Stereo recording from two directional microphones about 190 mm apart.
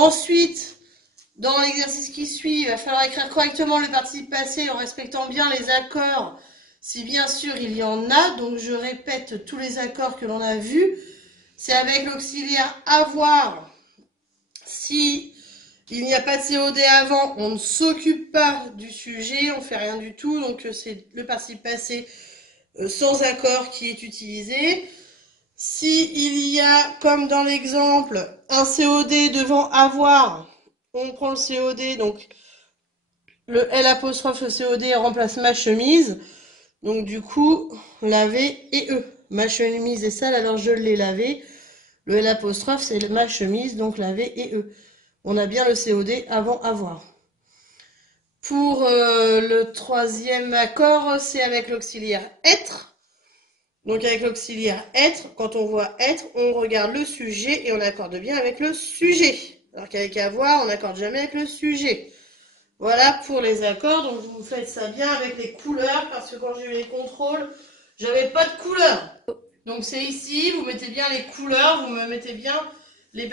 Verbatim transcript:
Ensuite, dans l'exercice qui suit, il va falloir écrire correctement le participe passé en respectant bien les accords, si bien sûr il y en a. Donc je répète tous les accords que l'on a vus. C'est avec l'auxiliaire avoir. Si il n'y a pas de C O D avant, on ne s'occupe pas du sujet, on ne fait rien du tout. Donc c'est le participe passé sans accord qui est utilisé. Si il y a, comme dans l'exemple, un C O D devant avoir, on prend le C O D, donc le L apostrophe C O D remplace ma chemise. Donc du coup, laver et E. Ma chemise est sale, alors je l'ai lavé. Le L apostrophe, c'est ma chemise, donc laver et E. On a bien le C O D avant avoir. Pour euh, le troisième accord, c'est avec l'auxiliaire être. Donc avec l'auxiliaire être, quand on voit être, on regarde le sujet et on accorde bien avec le sujet. Alors qu'avec avoir, on n'accorde jamais avec le sujet. Voilà pour les accords. Donc vous faites ça bien avec les couleurs, parce que quand j'ai eu les contrôles, j'avais pas de couleurs. Donc c'est ici, vous mettez bien les couleurs, vous me mettez bien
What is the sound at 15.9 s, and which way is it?
A woman's voice, 50° right (ahead or behind).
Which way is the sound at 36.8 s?
40° right (ahead or behind).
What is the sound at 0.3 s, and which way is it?
A woman's voice, 50° right (ahead or behind).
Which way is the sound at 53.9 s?
55° right (ahead or behind).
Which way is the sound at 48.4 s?
50° right (ahead or behind).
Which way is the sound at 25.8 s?
50° right (ahead or behind).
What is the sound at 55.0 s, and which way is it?
A woman's voice, 50° right (ahead or behind).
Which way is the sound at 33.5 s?
25° right (ahead or behind).